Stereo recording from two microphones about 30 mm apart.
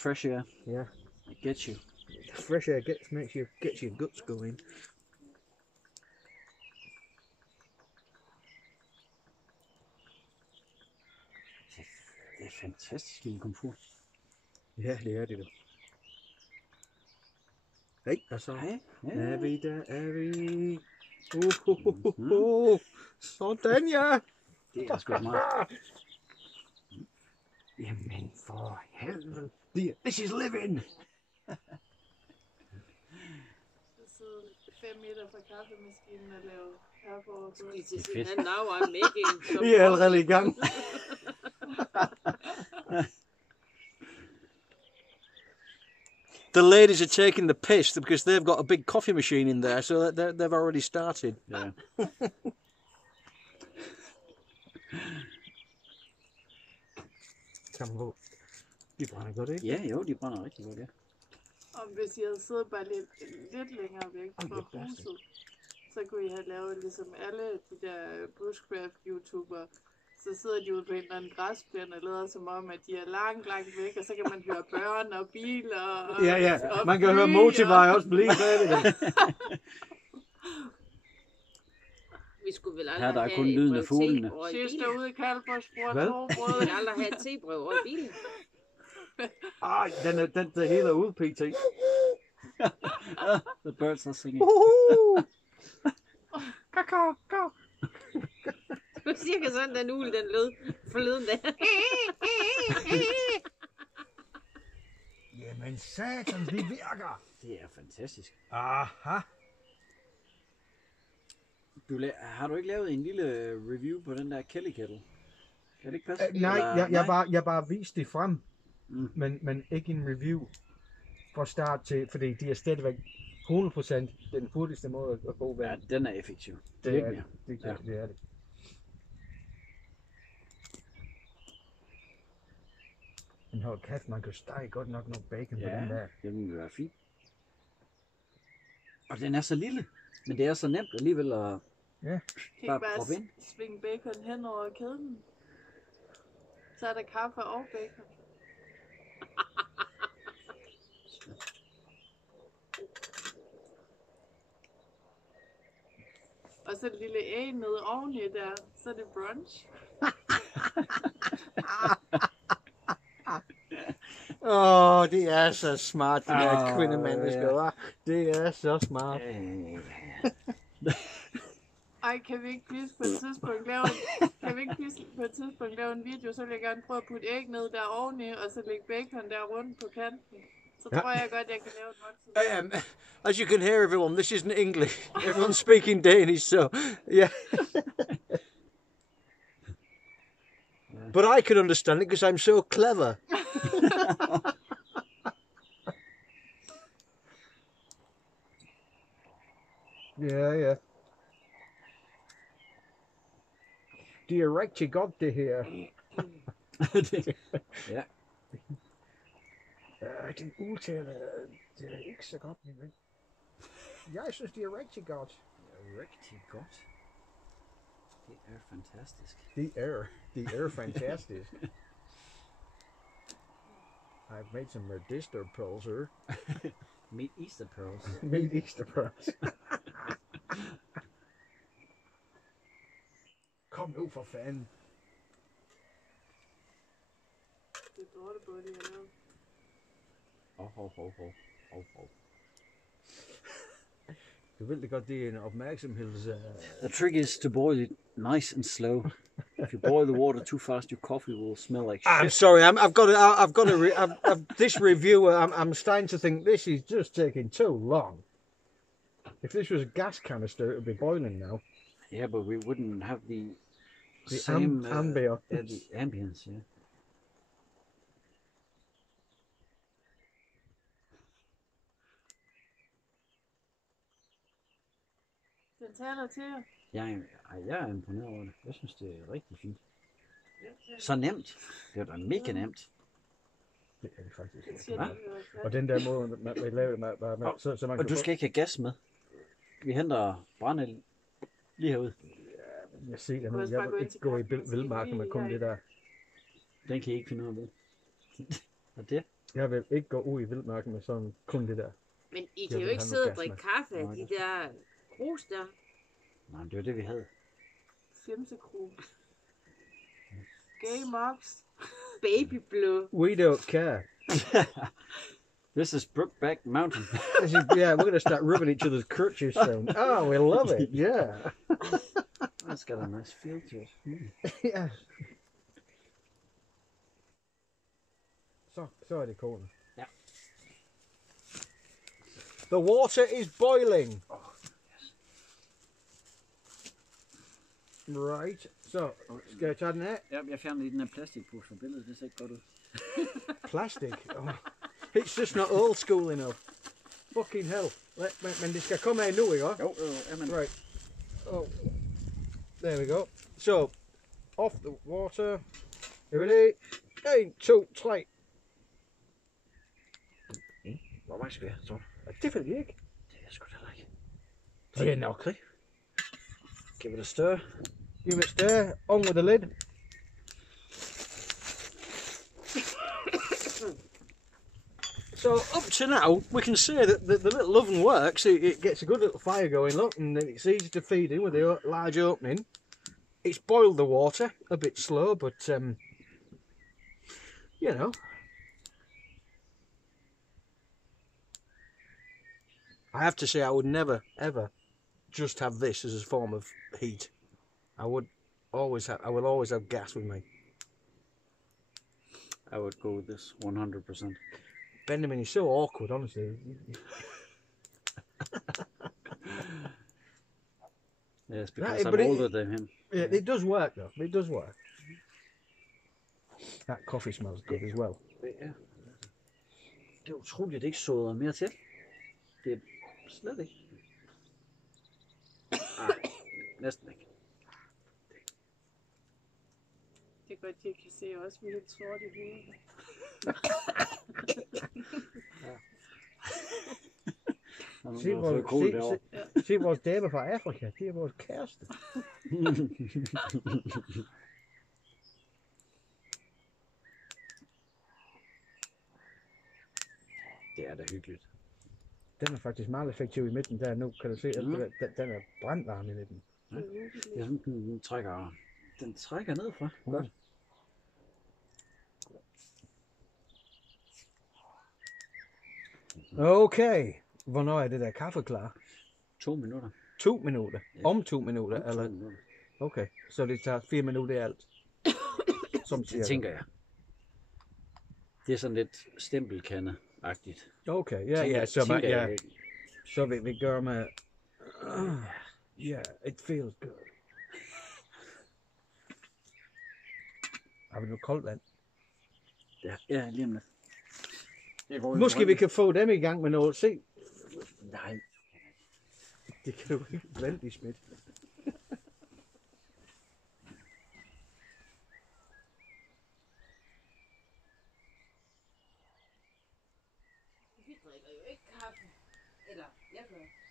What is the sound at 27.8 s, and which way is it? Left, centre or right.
Speech, centre.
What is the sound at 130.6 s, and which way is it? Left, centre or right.
Cricket, centre.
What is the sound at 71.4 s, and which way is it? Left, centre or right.
Speech, right.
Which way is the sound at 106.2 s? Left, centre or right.
Right.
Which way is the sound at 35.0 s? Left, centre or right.
Centre.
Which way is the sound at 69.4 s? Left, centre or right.
Centre.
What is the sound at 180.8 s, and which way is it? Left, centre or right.
Speech, centre.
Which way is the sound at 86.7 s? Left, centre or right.
Right.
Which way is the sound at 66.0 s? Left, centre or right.
Centre.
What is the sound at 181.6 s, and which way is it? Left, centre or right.
A man's voice, centre.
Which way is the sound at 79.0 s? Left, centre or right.
Right.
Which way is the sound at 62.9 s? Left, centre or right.
Centre.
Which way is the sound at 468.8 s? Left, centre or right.
Centre.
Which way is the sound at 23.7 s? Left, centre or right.
Left.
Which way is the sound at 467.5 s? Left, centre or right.
Left.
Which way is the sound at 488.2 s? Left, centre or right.
Centre.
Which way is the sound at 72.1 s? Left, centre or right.
Right.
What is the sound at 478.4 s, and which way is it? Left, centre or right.
Speech, centre.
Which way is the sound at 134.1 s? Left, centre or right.
Centre.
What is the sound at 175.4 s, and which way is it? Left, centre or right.
Speech, centre.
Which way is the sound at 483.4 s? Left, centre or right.
Centre.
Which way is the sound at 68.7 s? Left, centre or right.
Right.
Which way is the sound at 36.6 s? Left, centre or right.
Centre.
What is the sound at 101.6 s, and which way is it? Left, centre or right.
Speech, centre.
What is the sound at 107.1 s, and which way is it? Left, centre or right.
Speech, centre.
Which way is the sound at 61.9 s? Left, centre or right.
Right.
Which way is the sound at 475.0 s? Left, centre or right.
Right.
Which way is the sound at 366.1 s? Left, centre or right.
Left.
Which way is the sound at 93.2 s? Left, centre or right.
Centre.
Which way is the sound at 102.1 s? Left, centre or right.
Centre.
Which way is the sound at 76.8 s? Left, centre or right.
Centre.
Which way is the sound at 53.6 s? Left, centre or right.
Centre.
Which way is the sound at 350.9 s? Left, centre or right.
Centre.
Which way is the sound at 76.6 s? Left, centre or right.
Right.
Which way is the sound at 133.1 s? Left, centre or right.
Centre.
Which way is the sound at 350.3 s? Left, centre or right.
Right.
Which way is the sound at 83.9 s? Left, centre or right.
Right.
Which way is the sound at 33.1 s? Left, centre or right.
Centre.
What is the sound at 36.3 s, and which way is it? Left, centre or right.
Speech, centre.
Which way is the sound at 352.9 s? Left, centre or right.
Centre.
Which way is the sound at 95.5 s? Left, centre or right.
Right.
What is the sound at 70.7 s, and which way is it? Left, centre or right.
Speech, right.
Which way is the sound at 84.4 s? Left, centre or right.
Right.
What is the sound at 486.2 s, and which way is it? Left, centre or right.
Speech, centre.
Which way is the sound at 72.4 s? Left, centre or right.
Right.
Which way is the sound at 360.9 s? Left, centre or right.
Centre.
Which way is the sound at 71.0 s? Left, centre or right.
Centre.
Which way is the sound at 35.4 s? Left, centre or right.
Centre.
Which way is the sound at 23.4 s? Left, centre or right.
Centre.